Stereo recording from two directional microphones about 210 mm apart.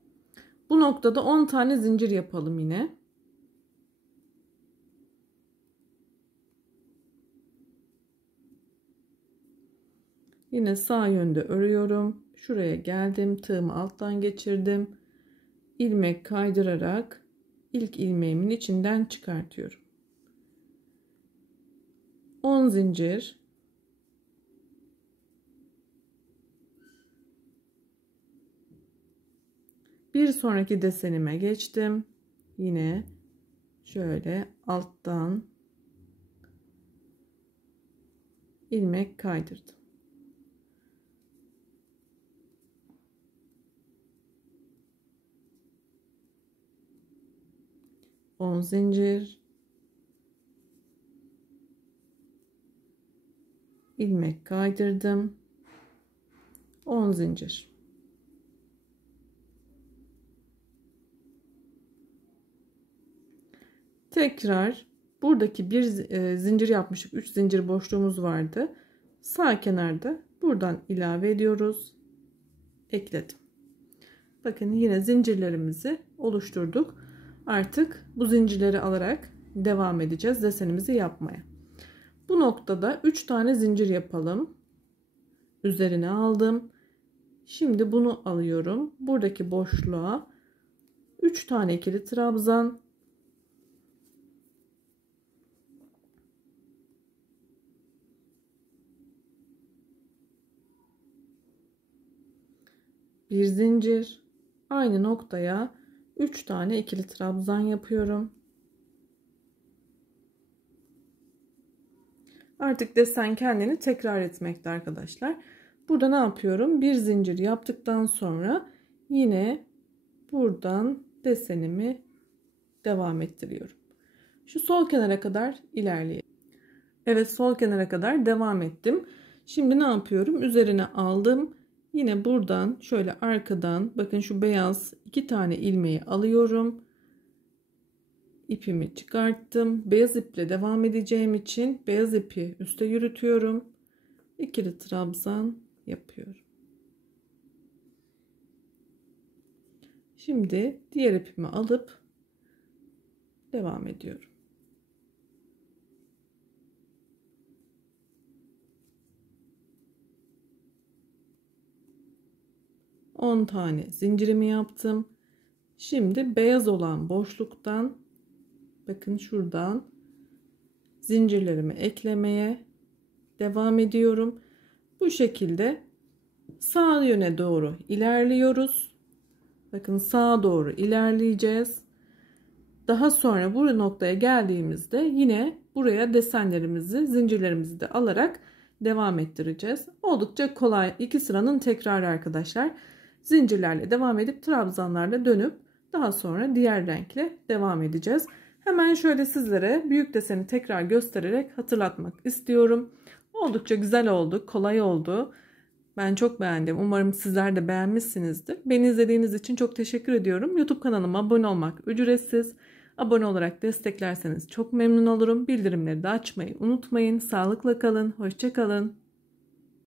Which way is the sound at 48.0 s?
20° right (ahead or behind).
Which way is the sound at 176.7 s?
25° right (ahead or behind).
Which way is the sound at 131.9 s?
30° right (ahead or behind).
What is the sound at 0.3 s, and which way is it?
A woman's voice, 15° right (ahead or behind).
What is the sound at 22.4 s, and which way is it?
Speech, 25° right (ahead or behind).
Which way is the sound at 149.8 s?
30° right (ahead or behind).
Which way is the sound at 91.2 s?
20° right (ahead or behind).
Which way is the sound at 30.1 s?
20° right (ahead or behind).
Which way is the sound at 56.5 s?
20° right (ahead or behind).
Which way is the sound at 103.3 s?
20° right (ahead or behind).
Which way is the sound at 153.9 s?
30° right (ahead or behind).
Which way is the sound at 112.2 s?
15° right (ahead or behind).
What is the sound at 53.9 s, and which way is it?
Speech, 20° right (ahead or behind).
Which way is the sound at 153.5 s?
25° right (ahead or behind).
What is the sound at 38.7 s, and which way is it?
Speech, 20° right (ahead or behind).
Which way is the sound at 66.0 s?
15° right (ahead or behind).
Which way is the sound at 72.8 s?
15° right (ahead or behind).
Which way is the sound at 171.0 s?
25° right (ahead or behind).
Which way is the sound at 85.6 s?
20° right (ahead or behind).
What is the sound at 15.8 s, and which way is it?
Speech, 25° right (ahead or behind).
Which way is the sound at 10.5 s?
20° right (ahead or behind).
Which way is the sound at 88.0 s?
20° right (ahead or behind).